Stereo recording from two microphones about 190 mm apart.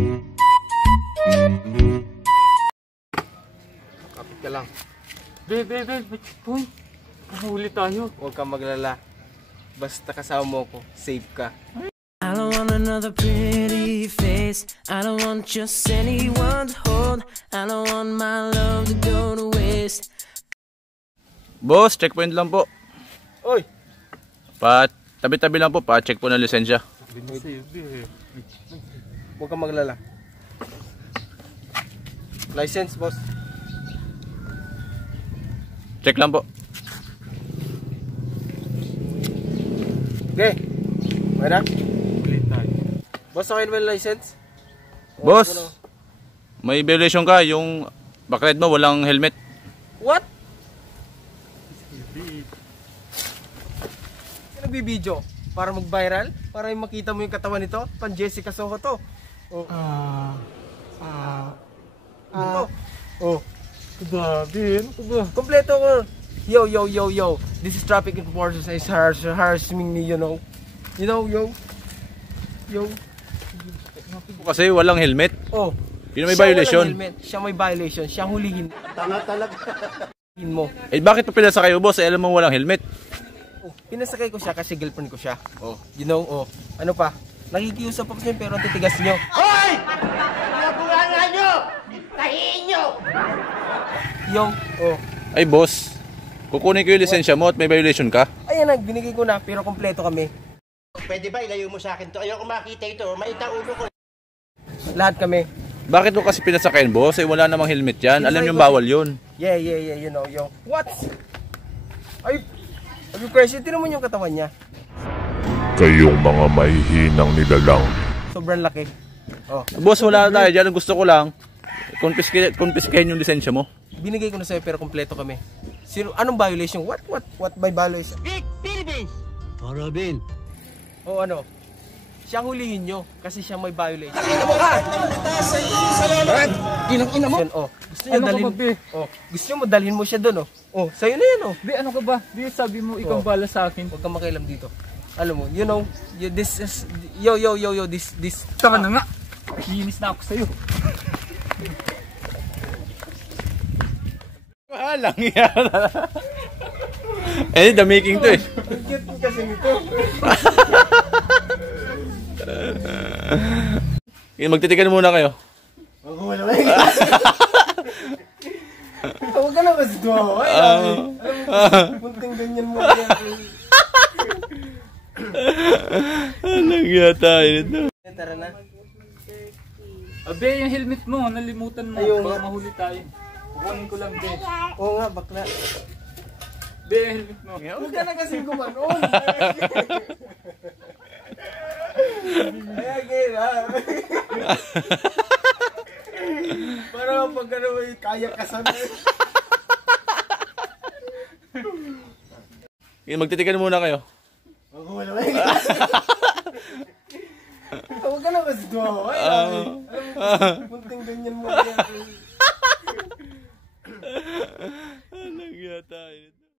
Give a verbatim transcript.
Kapit ka lang. Be, be, be, boy. Mahuli tayo. Huwag kang maglala. Basta kasama mo ko, safe ka. I don't want another pretty face. I don't want just anyone to hold. I don't want my love to go to waste. Boss, checkpoint lang po. Oy! Pa, tabi-tabi lang po, pa-check po ng lisensya. Huwag kang maglala. License, boss. Check lang po. Okay. Mayroon na? Boss, okay naman license? Boss, may violation ka. Yung backlight mo walang helmet. What? Nagbibideo para mag-viral? Para makita mo yung katawan nito? Pan Jessica Soho to. Oh. Ah. Ah. Ah. Oh. Grabe. Kompleto ko. Yo, yo, yo, yo. This is traffic enforcers is harassing me, you know. You know, yo. Yo. Kasi walang helmet. Oh. Yun may violation. Siya may violation. Siya hulihin. Tanga talaga. Mo. Eh bakit pa pinasa kayo, boss? Eh, alam mo walang helmet. Oh, pinasakay ko siya kasi girlfriend ko siya. Oh. You know, oh. Ano pa? Nakikiusap pa kasi pero titigas niyo. Hoy! Nabunga nyo! Tahiin nyo! Yo. Oh. Ay, boss. Kukunin ko yung lisensya mo at may violation ka. Ayan na, binigay ko na pero kompleto kami. Pwede ba ilayo mo sa akin to? Ayoko makita ito. Maita ulo ko. Lahat kami. Bakit mo kasi pinasakayin, boss? Eh wala namang helmet yan. Alam yung bawal yun. Yeah, yeah, yeah. You know, yo. What? Ay, are you crazy? Tinan mo yung katawan niya. Kayong mga mahihinang nilalang. Sobrang laki. Oh. Boss, wala tayo dyan. Gusto ko lang confiscatein yung lisensya mo. Binigay ko na sa'yo pero kompleto kami. Sino, anong violation? What? What? What by violation? Big Philippines! Parabin. O ano? Siyang hulihin nyo kasi siya may violation. Ina mo ka! Inang ina mo? Oh. Gusto nyo ano dalhin ba, oh. Gusto nyo mo dalhin mo siya doon, oh. Oh, sa'yo na yan, oh. Be, ano ka ba? Be, sabi mo ikaw oh. Bala sa akin. Huwag kang makialam dito. Alam mo, you know, you, this is, yo, yo, yo, yo, this, this. Tama na nga. Linis na ako sa'yo. Walang yan. Eh, the making to eh. Ang cute mo kasi nito. Magtitikan muna kayo. Huwag mo naman. Huwag ka na mas go. Punting ganyan mo. Anong yata ito? Tara na. Abe, yung helmet mo. Nalimutan mo. Baka mahuli tayo. Kukunin ko lang, be. Oo nga, bakla. Be, yung helmet mo. Huwag ka na kasing gumanon. Ay, again, ha? Para pag ano, kaya kasama. Magtitikan muna kayo. Huwag mo naman. Huwag ka na mas go. Punting ganyan mo. Anong yata ito?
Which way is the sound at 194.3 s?
Centre (ahead or behind).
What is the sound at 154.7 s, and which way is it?
Speech, centre (ahead or behind).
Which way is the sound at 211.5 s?
5° right (ahead or behind).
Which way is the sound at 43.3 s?
10° left (ahead or behind).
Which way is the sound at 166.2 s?
15° left (ahead or behind).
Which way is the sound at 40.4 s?
10° left (ahead or behind).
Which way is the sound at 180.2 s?
5° right (ahead or behind).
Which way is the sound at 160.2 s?
Centre (ahead or behind).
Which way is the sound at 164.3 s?
Centre (ahead or behind).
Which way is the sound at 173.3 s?
10° right (ahead or behind).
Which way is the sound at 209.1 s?
Centre (ahead or behind).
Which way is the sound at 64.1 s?
15° left (ahead or behind).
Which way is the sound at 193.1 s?
15° left (ahead or behind).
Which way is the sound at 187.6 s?
5° left (ahead or behind).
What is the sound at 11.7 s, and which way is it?
Speech, 15° right (ahead or behind).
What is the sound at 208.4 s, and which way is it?
Speech, 15° left (ahead or behind).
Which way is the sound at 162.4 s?
5° right (ahead or behind).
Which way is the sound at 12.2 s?
Centre (ahead or behind).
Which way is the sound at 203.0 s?
Centre (ahead or behind).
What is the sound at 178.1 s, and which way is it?
A woman's voice, 10° left (ahead or behind).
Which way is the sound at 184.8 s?
15° left (ahead or behind).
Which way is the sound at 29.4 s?
10° left (ahead or behind).